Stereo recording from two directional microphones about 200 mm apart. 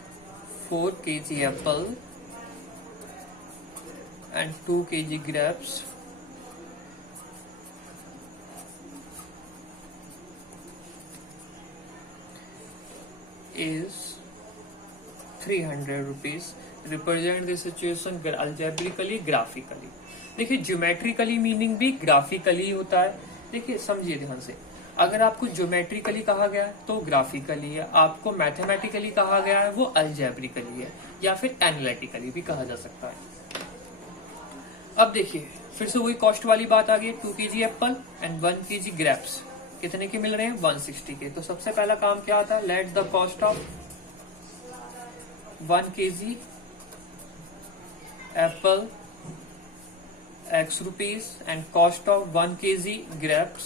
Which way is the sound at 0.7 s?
55° left (ahead or behind).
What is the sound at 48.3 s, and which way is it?
Speech, 45° left (ahead or behind).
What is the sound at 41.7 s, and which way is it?
Speech, 50° left (ahead or behind).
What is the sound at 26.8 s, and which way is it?
Speech, 50° left (ahead or behind).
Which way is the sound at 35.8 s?
45° left (ahead or behind).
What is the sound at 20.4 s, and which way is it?
Speech, 45° left (ahead or behind).